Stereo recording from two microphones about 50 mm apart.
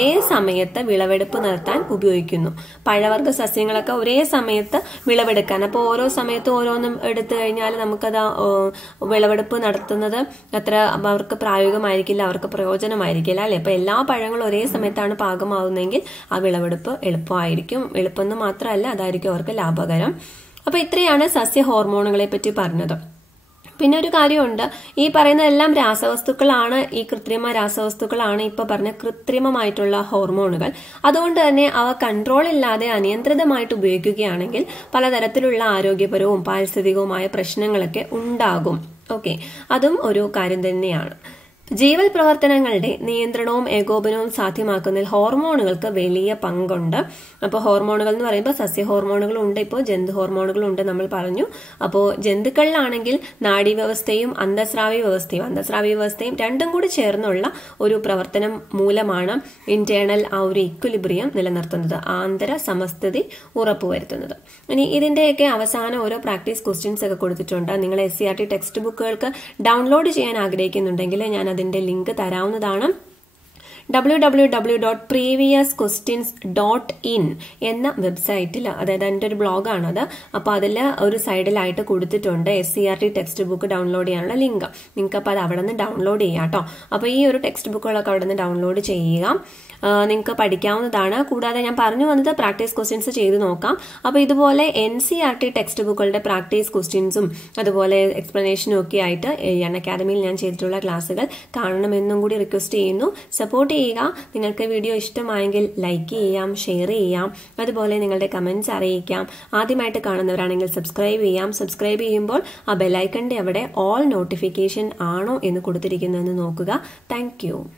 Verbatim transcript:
ഒരേ സമയത്ത് വിളവെടുപ്പ് നടത്താൻ ഉപയോഗിക്കുന്നു. പഴവർഗ്ഗ സസ്യങ്ങളൊക്കെ ഒരേ സമയത്ത് വിളവെടുക്കാൻ, അപ്പോൾ ഓരോ സമയത്തും ഓരോന്നും എടുത്തു കഴിഞ്ഞാൽ നമുക്കത് വിളവെടുപ്പ് നടത്തുന്നത് അത്ര അവർക്ക് പ്രായോഗികമായിരിക്കില്ല, അവർക്ക് പ്രയോജനമായിരിക്കില്ല അല്ലെ. അപ്പൊ എല്ലാ പഴങ്ങളും ഒരേ സമയത്താണ് പാകമാകുന്നതെങ്കിൽ ആ വിളവെടുപ്പ് എളുപ്പമായിരിക്കും. എളുപ്പമെന്ന് മാത്രമല്ല, അതായിരിക്കും അവർക്ക് ലാഭകരം. അപ്പൊ ഇത്രയാണ് സസ്യ ഹോർമോണുകളെ പറ്റി പറഞ്ഞത്. പിന്നെ ഒരു കാര്യമുണ്ട്, ഈ പറയുന്നതെല്ലാം രാസവസ്തുക്കളാണ്, ഈ കൃത്രിമ രാസവസ്തുക്കളാണ് ഇപ്പൊ പറഞ്ഞ കൃത്രിമമായിട്ടുള്ള ഹോർമോണുകൾ. അതുകൊണ്ട് തന്നെ അവ കൺട്രോൾ ഇല്ലാതെ അനിയന്ത്രിതമായിട്ട് ഉപയോഗിക്കുകയാണെങ്കിൽ പലതരത്തിലുള്ള ആരോഗ്യപരവും പാരിസ്ഥിതികവുമായ പ്രശ്നങ്ങളൊക്കെ ഉണ്ടാകും. ഓക്കെ, അതും ഒരു കാര്യം തന്നെയാണ്. ജീവൽ പ്രവർത്തനങ്ങളുടെ നിയന്ത്രണവും ഏകോപനവും സാധ്യമാക്കുന്നതിൽ ഹോർമോണുകൾക്ക് വലിയ പങ്കുണ്ട്. അപ്പോൾ ഹോർമോണുകൾ എന്ന് പറയുമ്പോൾ സസ്യ ഹോർമോണുകളുണ്ട്, ഇപ്പോൾ ജന്തു ഹോർമോണുകളുണ്ട് നമ്മൾ പറഞ്ഞു. അപ്പോൾ ജന്തുക്കളിലാണെങ്കിൽ നാഡീവ്യവസ്ഥയും അന്തസ്രാവി വ്യവസ്ഥയും അന്തസ്രാവി വ്യവസ്ഥയും രണ്ടും കൂടി ചേർന്നുള്ള ഒരു പ്രവർത്തനം മൂലമാണ് ഇന്റേണൽ ആ ഒരു ഇക്വിലിബ്രിയം നിലനിർത്തുന്നത്, ആന്തര സമസ്ഥിതി ഉറപ്പുവരുത്തുന്നത്. ഇനി ഇതിന്റെയൊക്കെ അവസാനം ഓരോ പ്രാക്ടീസ് ക്വസ്റ്റ്യൻസ് ഒക്കെ കൊടുത്തിട്ടുണ്ട്. നിങ്ങൾ S C R T text ബുക്കുകൾക്ക് download ചെയ്യാൻ ആഗ്രഹിക്കുന്നുണ്ടെങ്കിൽ ഞാൻ അതിന്റെ link തരാവുന്നതാണ്. W W W dot previous questions dot in എന്ന വെബ്സൈറ്റിൽ, അതായത് എൻ്റെ ഒരു ബ്ലോഗാണത്. അപ്പോൾ അതിൽ ഒരു സൈഡിലായിട്ട് കൊടുത്തിട്ടുണ്ട് S C R T text book download ചെയ്യാനുള്ള ലിങ്ക്. നിങ്ങൾക്ക് അപ്പോൾ അത് അവിടെ നിന്ന് ഡൗൺലോഡ് ചെയ്യാം കേട്ടോ. അപ്പോൾ ഈ ഒരു ടെക്സ്റ്റ് ബുക്കുകളൊക്കെ അവിടെ നിന്ന് ഡൗൺലോഡ് ചെയ്യുക, നിങ്ങൾക്ക് പഠിക്കാവുന്നതാണ്. കൂടാതെ ഞാൻ പറഞ്ഞു വന്നത് പ്രാക്ടീസ് ക്വസ്റ്റ്യൻസ് ചെയ്ത് നോക്കാം. അപ്പോൾ ഇതുപോലെ N C R T text ബുക്കുകളുടെ practice ക്വസ്റ്റ്യൻസും അതുപോലെ എക്സ്പ്ലനേഷനും ഒക്കെ ആയിട്ട് എൻ അക്കാദമിയിൽ ഞാൻ ചെയ്തിട്ടുള്ള ക്ലാസ്സുകൾ കാണണമെന്നും കൂടി റിക്വസ്റ്റ് ചെയ്യുന്നു. സപ്പോർട്ട് ചെയ്യുക. നിങ്ങൾക്ക് വീഡിയോ ഇഷ്ടമായെങ്കിൽ ലൈക്ക് ചെയ്യാം, ഷെയർ ചെയ്യാം, അതുപോലെ നിങ്ങളുടെ കമന്റ്സ് അറിയിക്കാം. ആദ്യമായിട്ട് കാണുന്നവരാണെങ്കിൽ സബ്സ്ക്രൈബ് ചെയ്യാം. സബ്സ്ക്രൈബ് ചെയ്യുമ്പോൾ ആ ബെല്ലൈക്കണിന്റെ അവിടെ ഓൾ നോട്ടിഫിക്കേഷൻ ആണോ എന്ന് കൊടുത്തിരിക്കുന്നതെന്ന് നോക്കുക. Thank you.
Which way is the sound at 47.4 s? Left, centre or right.
Centre.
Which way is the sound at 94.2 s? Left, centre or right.
Centre.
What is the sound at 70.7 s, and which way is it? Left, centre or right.
A woman's voice, centre.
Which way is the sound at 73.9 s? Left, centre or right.
Left.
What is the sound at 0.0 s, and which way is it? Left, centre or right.
A woman's voice, centre.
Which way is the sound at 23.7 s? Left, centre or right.
Centre.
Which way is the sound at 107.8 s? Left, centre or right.
Centre.